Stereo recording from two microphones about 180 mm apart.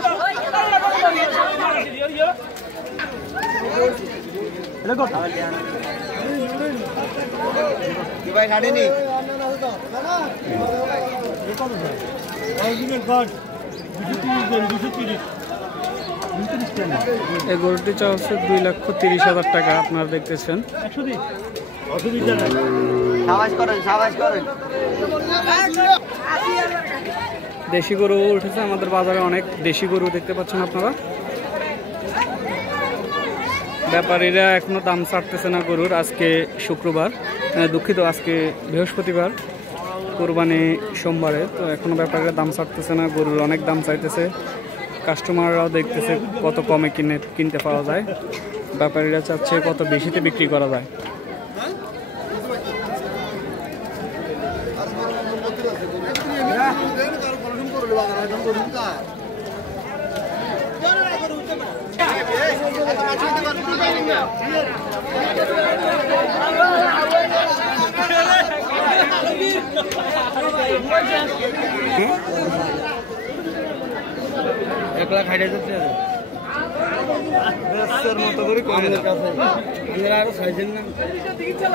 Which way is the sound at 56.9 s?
40° left (ahead or behind).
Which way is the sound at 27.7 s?
10° left (ahead or behind).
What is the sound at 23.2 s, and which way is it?
Speech, centre (ahead or behind).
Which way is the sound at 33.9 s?
5° left (ahead or behind).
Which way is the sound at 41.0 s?
15° left (ahead or behind).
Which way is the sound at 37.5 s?
10° left (ahead or behind).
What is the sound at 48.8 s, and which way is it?
Speech, 20° left (ahead or behind).